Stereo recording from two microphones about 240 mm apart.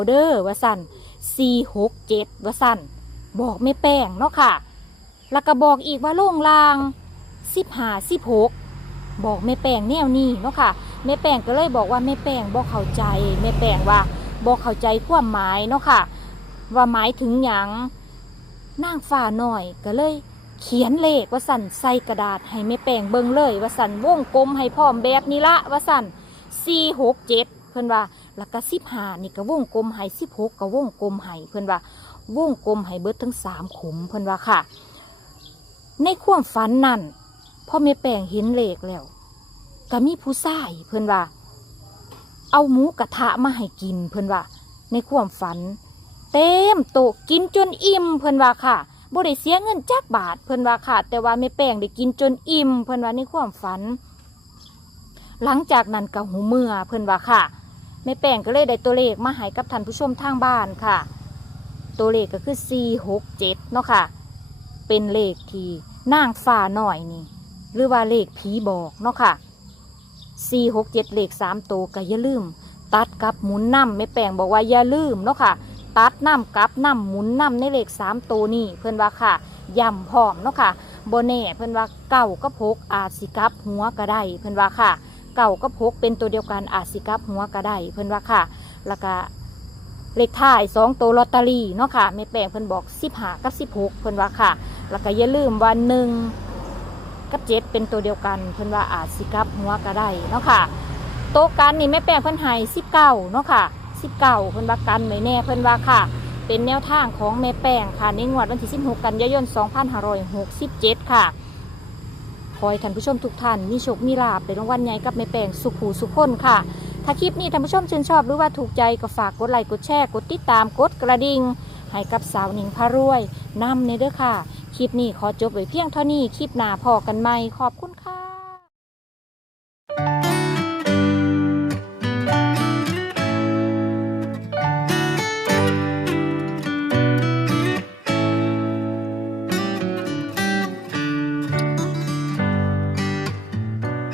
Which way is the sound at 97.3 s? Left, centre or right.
Centre.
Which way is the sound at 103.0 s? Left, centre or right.
Centre.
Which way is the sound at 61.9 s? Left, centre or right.
Centre.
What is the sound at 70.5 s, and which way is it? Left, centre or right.
Speech, centre.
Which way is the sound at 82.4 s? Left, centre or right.
Centre.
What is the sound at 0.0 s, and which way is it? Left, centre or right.
A woman's voice, centre.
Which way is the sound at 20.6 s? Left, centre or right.
Centre.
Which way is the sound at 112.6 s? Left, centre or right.
Left.